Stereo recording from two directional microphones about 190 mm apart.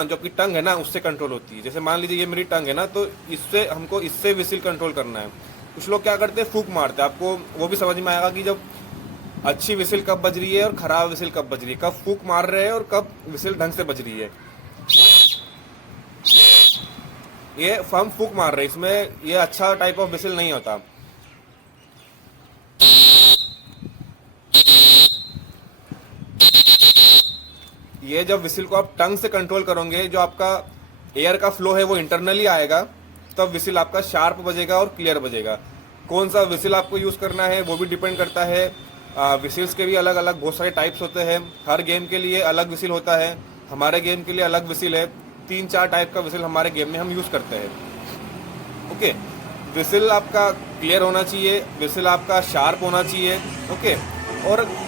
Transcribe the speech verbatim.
जो आपकी टंग है ना उससे कंट्रोल होती है। जैसे मान लीजिए ये मेरी टंग है ना, तो इससे हमको इससे विसिल कंट्रोल करना है। कुछ लोग क्या करते हैं, फूंक मारते हैं। आपको वो भी समझ में आएगा कि जब अच्छी विसिल कब बज रही है और खराब विसिल कब बज रही है, कब फूंक मार रहे हैं और कब विसिल ढंग से बज रही है। ये हम फूंक मार रहे हैं, इसमें ये अच्छा टाइप ऑफ विसिल नहीं होता। ये जब विसिल को आप टंग से कंट्रोल करोगे, जो आपका एयर का फ्लो है वो इंटरनली आएगा, तब विसिल आपका शार्प बजेगा और क्लियर बजेगा। कौन सा विसिल आपको यूज करना है वो भी डिपेंड करता है। आ, विसिल्स के भी अलग अलग बहुत सारे टाइप्स होते हैं। हर गेम के लिए अलग विसिल होता है। हमारे गेम के लिए अलग विसिल है। तीन चार टाइप का विसिल हमारे गेम में हम यूज करते हैं। ओके, विसिल आपका क्लियर होना चाहिए, विसिल आपका शार्प होना चाहिए। ओके, और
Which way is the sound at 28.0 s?
15° left (ahead or behind).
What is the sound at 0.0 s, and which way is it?
A man's voice, 15° left (ahead or behind).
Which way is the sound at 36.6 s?
15° left (ahead or behind).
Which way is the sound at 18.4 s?
15° left (ahead or behind).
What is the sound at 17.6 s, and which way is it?
A man's voice, 15° left (ahead or behind).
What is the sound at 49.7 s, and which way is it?
A man's voice, 15° left (ahead or behind).